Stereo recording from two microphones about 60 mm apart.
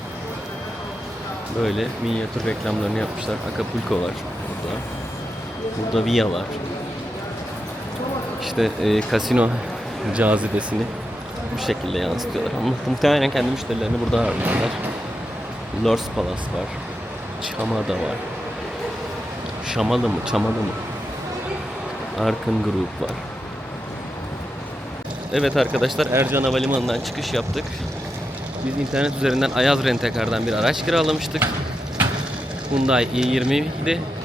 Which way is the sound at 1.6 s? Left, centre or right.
Centre.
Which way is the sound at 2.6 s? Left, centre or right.
Centre.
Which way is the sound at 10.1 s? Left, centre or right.
Right.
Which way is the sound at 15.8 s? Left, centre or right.
Centre.